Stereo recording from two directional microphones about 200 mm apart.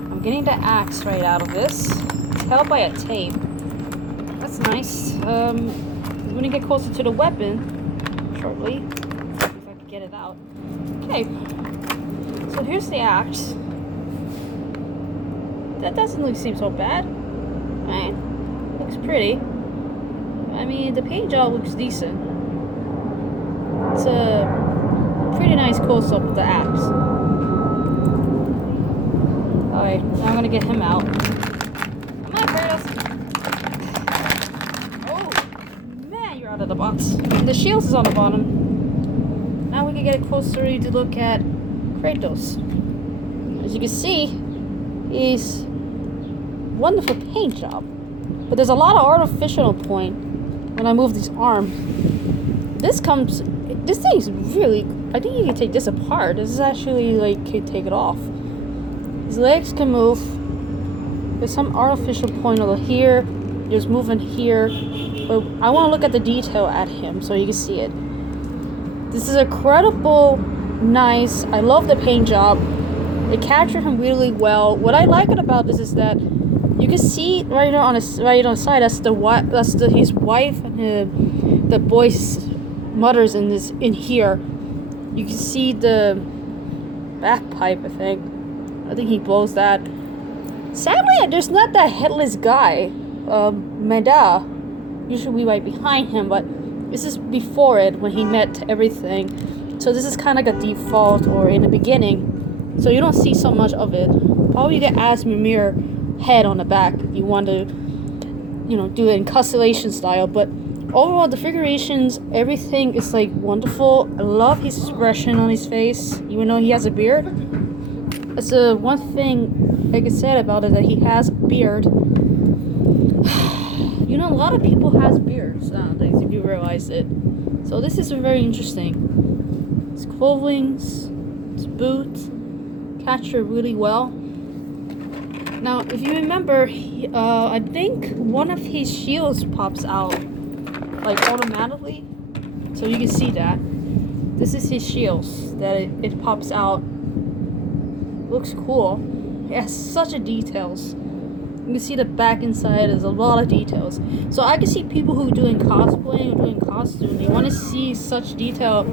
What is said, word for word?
I'm getting the axe right out of this. It's held by a tape. That's nice. Um, I'm gonna get closer to the weapon shortly. If I can get it out. Okay. So here's the axe. That doesn't look seem so bad. Right? Looks pretty. I mean, the paint job looks decent. It's a pretty nice close-up of the axe. Alright, now I'm gonna get him out. Come on, Kratos! Oh, man, you're out of the box. And the shield is on the bottom. Now we can get a closer to look at Kratos. As you can see, he's wonderful paint job. But there's a lot of artificial point when I move these arms. This comes, this thing's really, I think you can take this apart. This is actually like, you can take it off. His legs can move. There's some artificial point over here. There's movement here. But I want to look at the detail at him so you can see it. This is incredible, nice. I love the paint job. They captured him really well. What I like about this is that you can see right on his right on the side. That's the wife. That's the his wife and the, the boy's mother's in this in here. You can see the bagpipe. I think. I think he blows that. Sadly, there's not that headless guy, um, Medea. Usually we right behind him, but this is before it when he met everything. So this is kind of like a default or in the beginning. So you don't see so much of it. Probably you get as Mimir head on the back. You want to, you know, do it in constellation style. But overall, the figurations, everything is like wonderful. I love his expression on his face, even though he has a beard. That's the one thing I could say about it, that he has a beard. You know, a lot of people has beards nowadays, if you realize it. So this is very interesting. His clothing, his boots, capture really well. Now, if you remember, he, uh, I think one of his shields pops out, like automatically. So you can see that. This is his shields, that it, it pops out. Looks cool. It has such a details. You can see the back inside. There's a lot of details. So I can see people who are doing cosplaying or doing costume. They want to see such detail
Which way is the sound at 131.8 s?
35° right (ahead or behind).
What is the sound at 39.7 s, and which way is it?
Speech, 40° right (ahead or behind).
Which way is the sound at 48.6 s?
25° right (ahead or behind).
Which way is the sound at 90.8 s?
30° right (ahead or behind).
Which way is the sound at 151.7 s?
30° right (ahead or behind).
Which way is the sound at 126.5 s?
30° right (ahead or behind).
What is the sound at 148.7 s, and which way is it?
Speech, 30° right (ahead or behind).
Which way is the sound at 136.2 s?
35° right (ahead or behind).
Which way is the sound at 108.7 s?
30° right (ahead or behind).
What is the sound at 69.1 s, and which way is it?
Speech, 25° right (ahead or behind).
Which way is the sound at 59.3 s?
30° right (ahead or behind).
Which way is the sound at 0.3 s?
35° right (ahead or behind).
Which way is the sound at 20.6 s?
35° right (ahead or behind).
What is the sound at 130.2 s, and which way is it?
Speech, 35° right (ahead or behind).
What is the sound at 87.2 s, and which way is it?
Speech, 25° right (ahead or behind).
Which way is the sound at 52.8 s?
30° right (ahead or behind).